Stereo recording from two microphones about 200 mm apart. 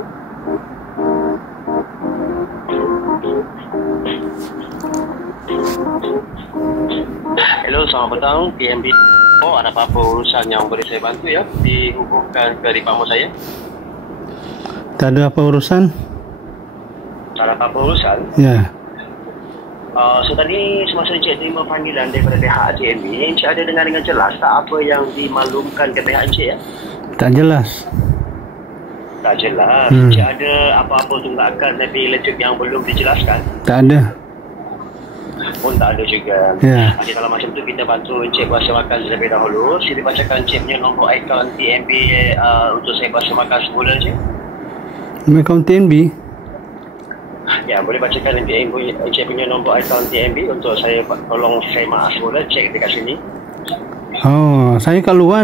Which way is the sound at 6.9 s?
25° left (ahead or behind).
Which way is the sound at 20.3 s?
30° left (ahead or behind).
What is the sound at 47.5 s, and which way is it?
Speech, 30° left (ahead or behind).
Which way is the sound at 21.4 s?
20° left (ahead or behind).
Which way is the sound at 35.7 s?
25° left (ahead or behind).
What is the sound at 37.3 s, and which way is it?
Speech, 35° left (ahead or behind).